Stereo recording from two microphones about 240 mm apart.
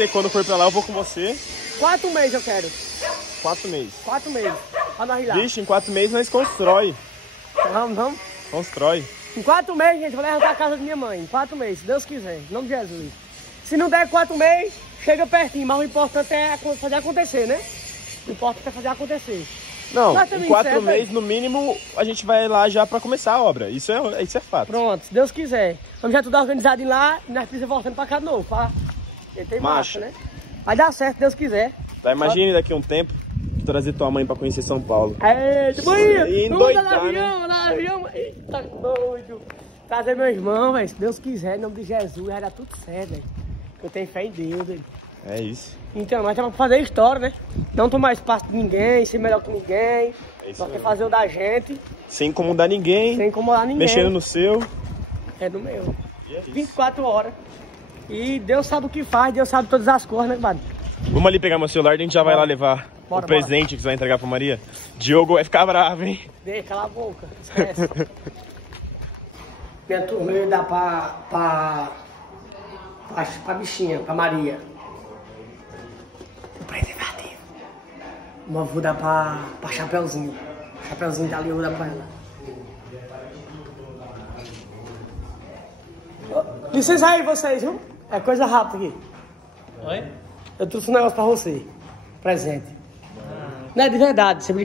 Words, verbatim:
E quando for pra lá, eu vou com você. Quatro meses eu quero. Quatro meses. Quatro meses. Pra nós ir lá. Vixe, em quatro meses nós constrói. Vamos, vamos. Constrói. Em quatro meses, gente, eu vou levar pra casa da minha mãe. Em quatro meses, se Deus quiser. Em nome de Jesus. Se não der quatro meses, chega pertinho. Mas o importante é fazer acontecer, né? O importante é fazer acontecer. Não, em quatro meses, no mínimo, a gente vai lá já pra começar a obra. Isso é, isso é fato. Pronto, se Deus quiser. Vamos já tudo organizado em lá e nós precisamos voltando pra cá de novo. Pra... Tem marcha, né? Vai dar certo, se Deus quiser. Tá, imagine daqui a um tempo trazer tua mãe pra conhecer São Paulo. É, de manhã. E endoidar, no avião, né? No avião. Eita, doido. Trazer meu irmão, velho. Se Deus quiser, em nome de Jesus, vai dar tudo certo, velho. Eu tenho fé em Deus, velho. É isso. Então, nós estamos pra fazer história, né? Não tomar espaço de ninguém, ser melhor que ninguém. É isso. Só quer fazer o da gente. Sem incomodar ninguém. Sem incomodar ninguém. Mexendo no seu. É do meu. E é isso. vinte e quatro horas. E Deus sabe o que faz, Deus sabe todas as coisas, né, mano? Vamos ali pegar meu celular e a gente já bora. vai lá levar bora, o presente bora. que você vai entregar pra Maria. Diogo vai ficar bravo, hein? Deixa, cala a boca. Esquece. Minha turma ia dar pra, pra, pra, pra bichinha, pra Maria. O preservativo. Mas vou dar pra, pra Chapeuzinho. Chapeuzinho tá ali, eu vou dar pra ela. Oh, licença aí vocês, viu? É coisa rápida aqui. Oi? Eu trouxe um negócio pra você. Presente. Ah. Não é de verdade, você brinca.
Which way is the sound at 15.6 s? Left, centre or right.
Right.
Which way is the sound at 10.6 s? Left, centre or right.
Centre.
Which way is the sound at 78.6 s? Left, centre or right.
Centre.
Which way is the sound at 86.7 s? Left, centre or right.
Centre.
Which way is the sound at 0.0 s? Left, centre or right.
Centre.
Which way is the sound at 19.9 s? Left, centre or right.
Centre.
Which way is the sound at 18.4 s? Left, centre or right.
Centre.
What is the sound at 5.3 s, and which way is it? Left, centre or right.
Speech, centre.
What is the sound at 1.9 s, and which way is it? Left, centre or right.
Speech, right.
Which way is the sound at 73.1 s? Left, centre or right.
Centre.